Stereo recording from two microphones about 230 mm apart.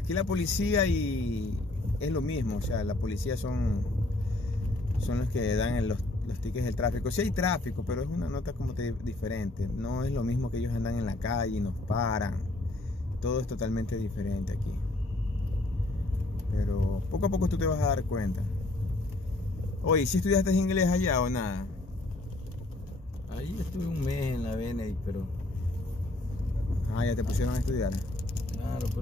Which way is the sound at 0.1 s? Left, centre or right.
Left.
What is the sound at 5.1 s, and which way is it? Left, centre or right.
Speech, left.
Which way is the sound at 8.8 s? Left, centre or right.
Left.